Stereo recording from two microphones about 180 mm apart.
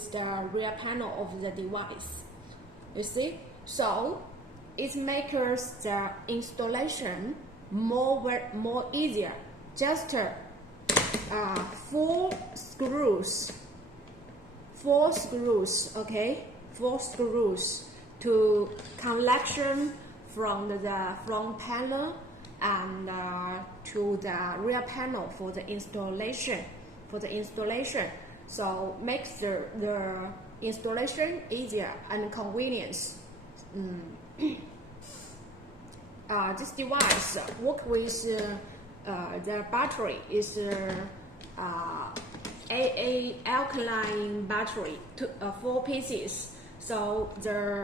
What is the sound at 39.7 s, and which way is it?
A woman's voice, 10° right (ahead or behind).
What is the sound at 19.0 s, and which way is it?
A woman's voice, 15° right (ahead or behind).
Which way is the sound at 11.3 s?
15° right (ahead or behind).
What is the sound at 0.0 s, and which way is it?
A woman's voice, 25° right (ahead or behind).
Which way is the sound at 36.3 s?
15° right (ahead or behind).